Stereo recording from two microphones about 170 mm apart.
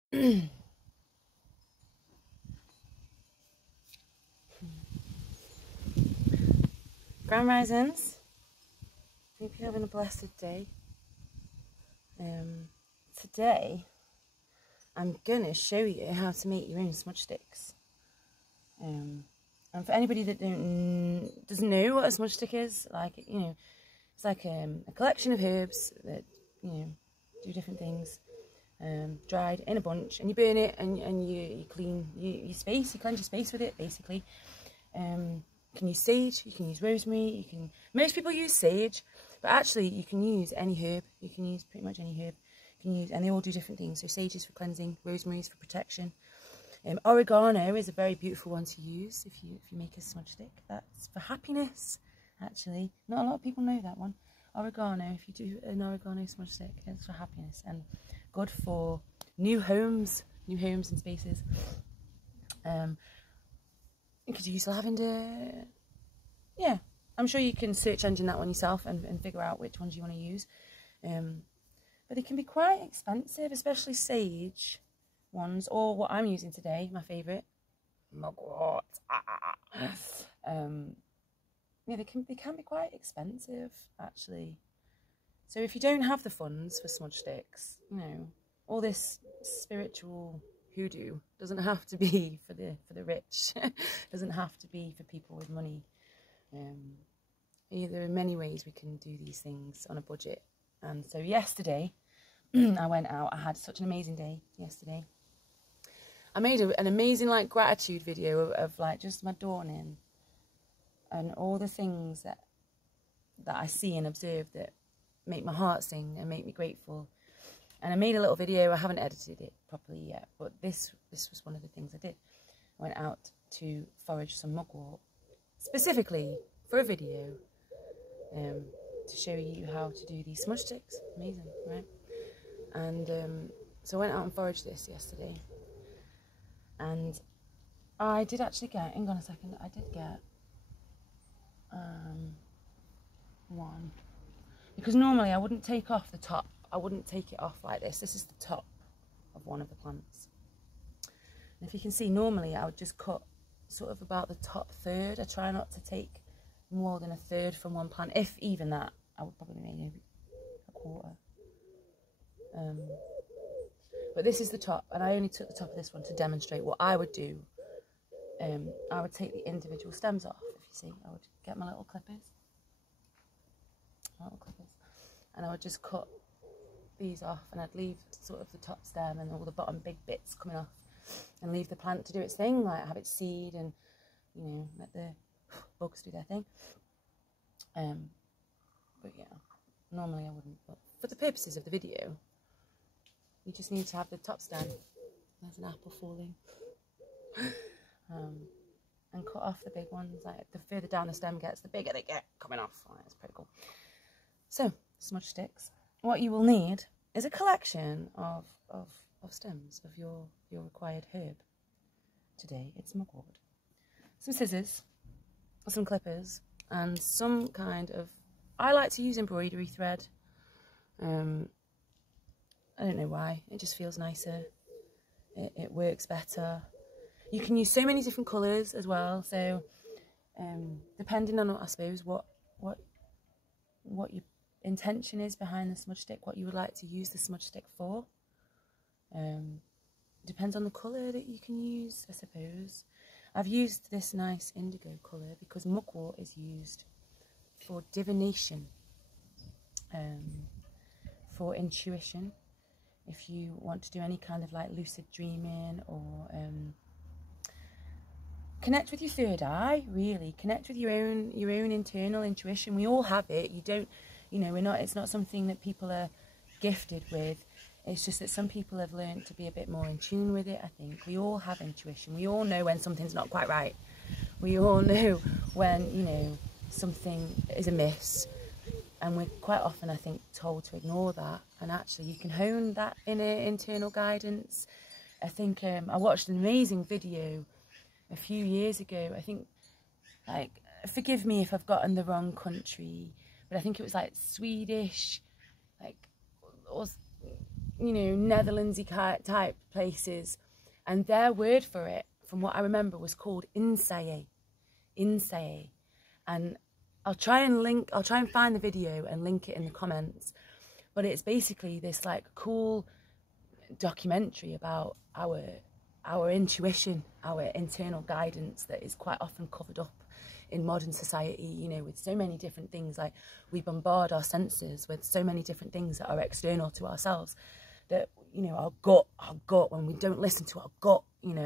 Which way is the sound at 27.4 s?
15° right (ahead or behind).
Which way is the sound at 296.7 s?
5° right (ahead or behind).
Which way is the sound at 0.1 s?
Centre (ahead or behind).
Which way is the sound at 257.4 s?
10° right (ahead or behind).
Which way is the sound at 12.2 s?
15° right (ahead or behind).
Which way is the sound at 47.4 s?
15° right (ahead or behind).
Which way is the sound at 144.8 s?
5° left (ahead or behind).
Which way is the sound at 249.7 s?
15° right (ahead or behind).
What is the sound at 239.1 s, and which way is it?
Speech, 10° right (ahead or behind).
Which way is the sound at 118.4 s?
20° right (ahead or behind).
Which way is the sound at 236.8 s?
15° right (ahead or behind).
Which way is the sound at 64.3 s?
15° right (ahead or behind).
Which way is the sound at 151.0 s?
20° right (ahead or behind).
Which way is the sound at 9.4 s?
15° right (ahead or behind).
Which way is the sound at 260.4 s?
15° right (ahead or behind).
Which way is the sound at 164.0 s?
15° right (ahead or behind).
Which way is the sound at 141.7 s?
5° left (ahead or behind).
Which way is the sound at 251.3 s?
15° right (ahead or behind).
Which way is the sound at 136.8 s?
10° right (ahead or behind).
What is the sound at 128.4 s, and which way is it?
Speech, 15° right (ahead or behind).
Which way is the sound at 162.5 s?
15° right (ahead or behind).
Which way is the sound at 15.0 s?
20° right (ahead or behind).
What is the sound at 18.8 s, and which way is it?
Speech, 10° right (ahead or behind).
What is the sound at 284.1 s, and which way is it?
Speech, 15° right (ahead or behind).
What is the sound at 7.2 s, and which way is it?
Speech, 10° right (ahead or behind).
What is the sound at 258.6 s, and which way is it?
Speech, 15° right (ahead or behind).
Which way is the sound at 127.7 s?
20° right (ahead or behind).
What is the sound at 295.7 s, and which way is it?
Pig, 10° right (ahead or behind).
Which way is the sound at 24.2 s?
15° right (ahead or behind).